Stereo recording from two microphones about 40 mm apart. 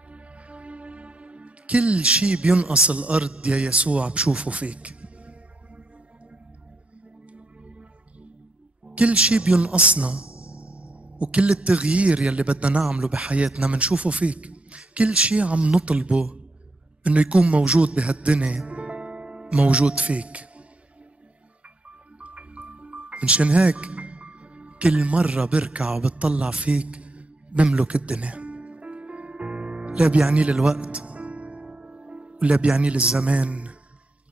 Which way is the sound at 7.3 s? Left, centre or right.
Right.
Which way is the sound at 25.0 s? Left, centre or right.
Right.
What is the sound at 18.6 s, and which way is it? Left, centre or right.
Music, right.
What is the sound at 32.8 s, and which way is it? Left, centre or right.
A man's voice, right.